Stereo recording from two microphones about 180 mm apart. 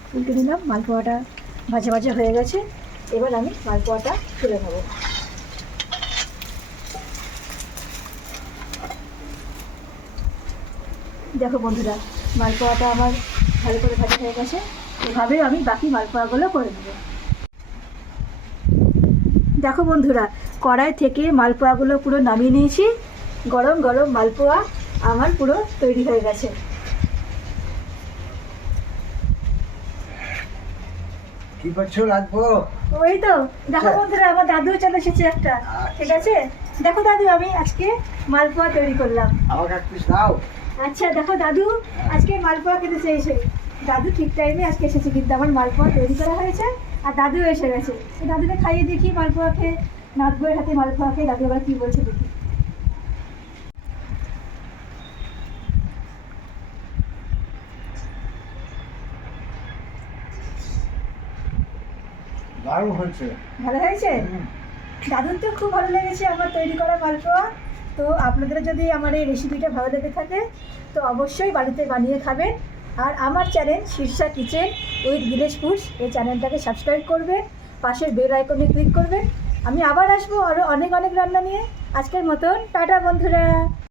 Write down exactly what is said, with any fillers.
উল্টে দিলাম। মালপোয়াটা ভাজা ভাজা হয়ে গেছে, এবার আমি মালপোয়াটা তুলে নেব। দেখো বন্ধুরা, মালপোয়াটা আমার ভালো করে ভাজা হয়ে গেছে। এভাবে আমি বাকি মালপোয়াগুলো করে নেব। দেখো বন্ধুরা, কড়াই থেকে মালপোয়াগুলো পুরো নামিয়ে নিয়েছি। গরম গরম মালপোয়া আমার পুরো তৈরি হয়ে গেছে। কি করছো রাখবো? ওই তো দেখো বন্ধুরা, আমার দাদু চলে এসেছে একটা। ঠিক আছে, দেখো দাদু, আমি আজকে মালপোয়া তৈরি করলাম। আমাকে এক পিস দাও। আচ্ছা দেখো দাদু আজকে মালপোয়া খেতে চেয়েছে। দাদু ঠিক টাইমে আজকে এসেছে, কিন্তু আমার মালপোয়া তৈরি করা হয়েছে আর দাদু এসে গেছে। দাদুকে খাইয়ে দেখি মালপোয়া খেয়ে, নাতবইয়ের হাতে মালপোয়া খেয়ে দাদু আবার কী বলছে দেখি। ভালো হয়েছে, ভালো হয়েছে। দাদুর তো খুব ভালো লেগেছে আমার তৈরি করা মালপোয়া। তো আপনাদের যদি আমার এই রেসিপিটা ভালো লেগে থাকে তো অবশ্যই বাড়িতে বানিয়ে খাবেন। আর আমার channel Shirsha kitchen with village foods, এই চ্যানেলটাকে সাবস্ক্রাইব করবেন, পাশের বেল আইকনে ক্লিক করবেন। আমি আবার আসবো আরও অনেক অনেক রান্না নিয়ে। আজকের মতন টাটা বন্ধুরা।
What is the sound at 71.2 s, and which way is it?
A woman's voice, 20° left (ahead or behind).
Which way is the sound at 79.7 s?
20° left (ahead or behind).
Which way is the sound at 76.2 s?
20° left (ahead or behind).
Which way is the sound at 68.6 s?
20° left (ahead or behind).